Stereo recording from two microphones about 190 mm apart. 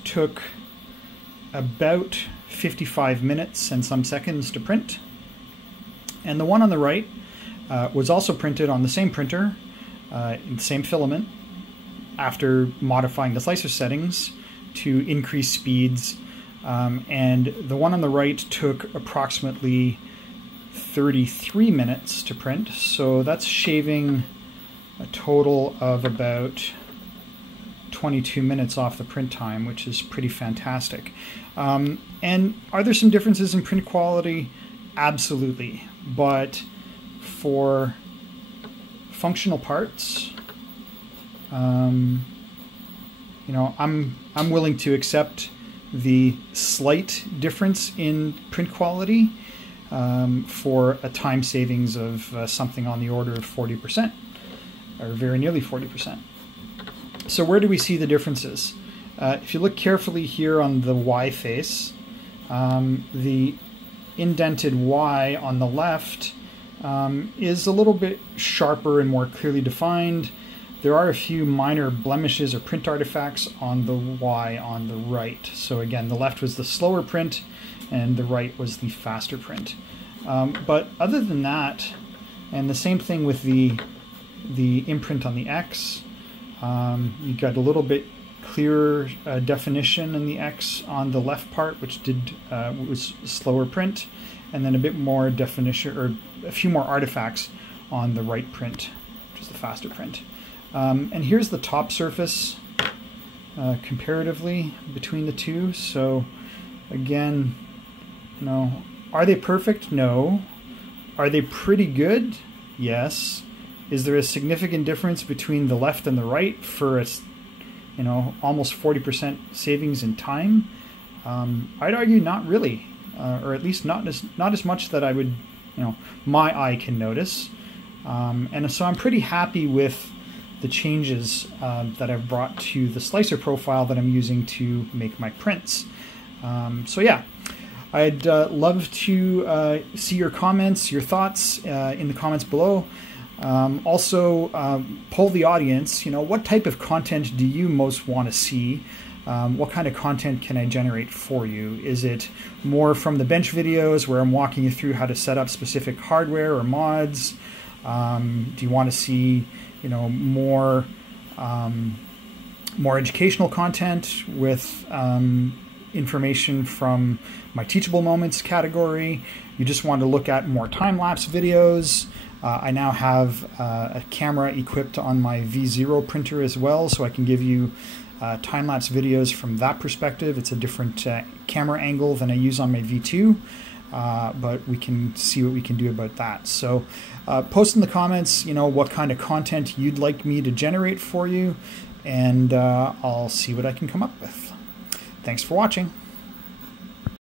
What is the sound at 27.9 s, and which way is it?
Speech, 5° right (ahead or behind).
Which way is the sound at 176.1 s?
25° right (ahead or behind).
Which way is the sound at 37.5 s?
5° left (ahead or behind).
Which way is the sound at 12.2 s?
5° right (ahead or behind).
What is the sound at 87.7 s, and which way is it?
Speech, 5° right (ahead or behind).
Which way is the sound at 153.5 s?
10° right (ahead or behind).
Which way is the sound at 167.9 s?
15° right (ahead or behind).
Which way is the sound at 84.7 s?
5° right (ahead or behind).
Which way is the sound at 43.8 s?
Centre (ahead or behind).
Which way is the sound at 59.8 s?
5° right (ahead or behind).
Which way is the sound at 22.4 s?
5° right (ahead or behind).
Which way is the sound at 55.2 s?
Centre (ahead or behind).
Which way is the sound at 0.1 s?
10° right (ahead or behind).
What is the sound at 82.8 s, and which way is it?
Speech, 5° right (ahead or behind).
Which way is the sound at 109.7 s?
10° right (ahead or behind).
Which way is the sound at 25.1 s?
5° right (ahead or behind).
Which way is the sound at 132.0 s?
10° right (ahead or behind).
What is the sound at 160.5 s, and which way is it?
Speech, 5° right (ahead or behind).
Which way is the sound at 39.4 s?
Centre (ahead or behind).